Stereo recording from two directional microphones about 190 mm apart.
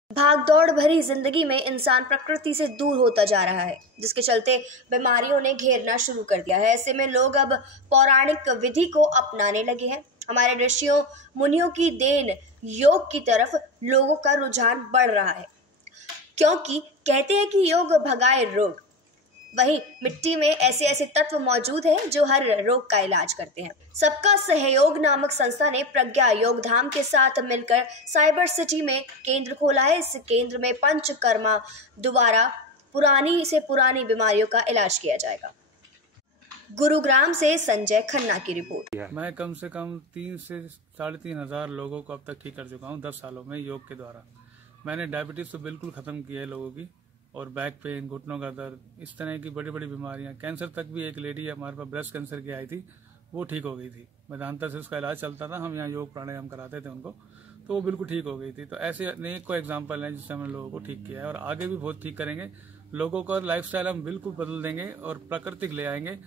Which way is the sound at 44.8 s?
5° right (ahead or behind).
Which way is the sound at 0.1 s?
30° right (ahead or behind).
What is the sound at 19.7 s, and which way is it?
A woman's voice, 35° right (ahead or behind).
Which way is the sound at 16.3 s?
35° right (ahead or behind).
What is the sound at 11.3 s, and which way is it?
A woman's voice, 35° right (ahead or behind).